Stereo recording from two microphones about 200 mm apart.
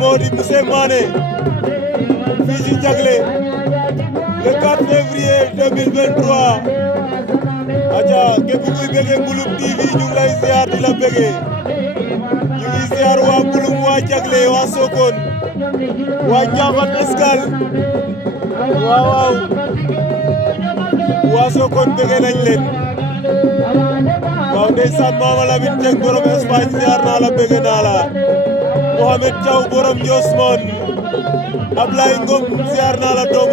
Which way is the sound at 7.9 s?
40° left (ahead or behind).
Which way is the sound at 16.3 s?
30° left (ahead or behind).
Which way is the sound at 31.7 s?
35° left (ahead or behind).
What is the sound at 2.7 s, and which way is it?
Speech, 35° left (ahead or behind).